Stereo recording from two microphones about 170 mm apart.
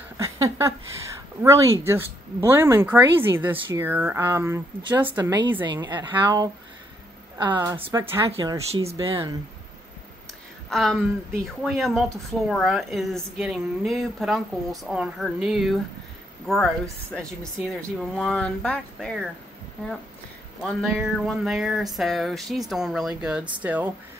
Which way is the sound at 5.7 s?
25° right (ahead or behind).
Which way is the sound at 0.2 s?
15° right (ahead or behind).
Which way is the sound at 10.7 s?
Centre (ahead or behind).